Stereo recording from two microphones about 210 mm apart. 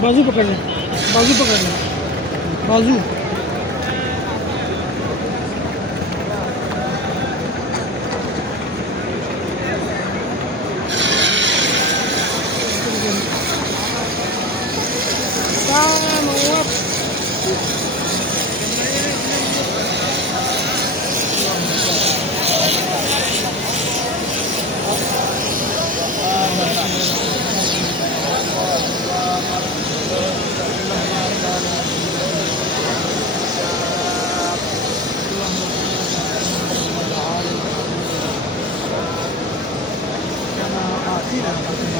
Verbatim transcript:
बाजू पकडला, बाजू पकडला, बाजू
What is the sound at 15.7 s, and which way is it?
Boat, 80° right.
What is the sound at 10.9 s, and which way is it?
Vehicle, 60° right (ahead or behind).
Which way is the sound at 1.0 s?
55° right (ahead or behind).